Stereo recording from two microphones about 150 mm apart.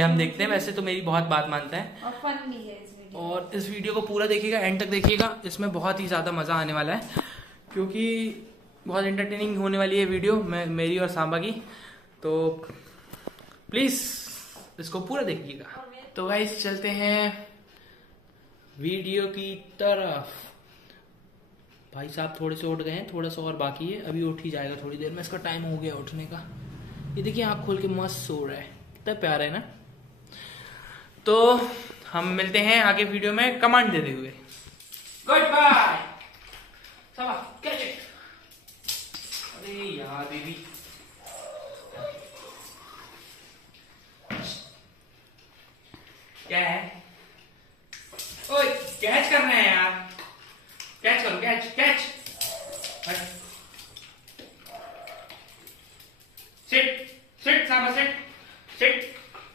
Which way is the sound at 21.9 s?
55° left (ahead or behind).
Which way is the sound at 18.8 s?
55° left (ahead or behind).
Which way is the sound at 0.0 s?
Centre (ahead or behind).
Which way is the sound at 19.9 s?
60° left (ahead or behind).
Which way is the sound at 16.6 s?
30° left (ahead or behind).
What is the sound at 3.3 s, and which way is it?
A man's voice, centre (ahead or behind).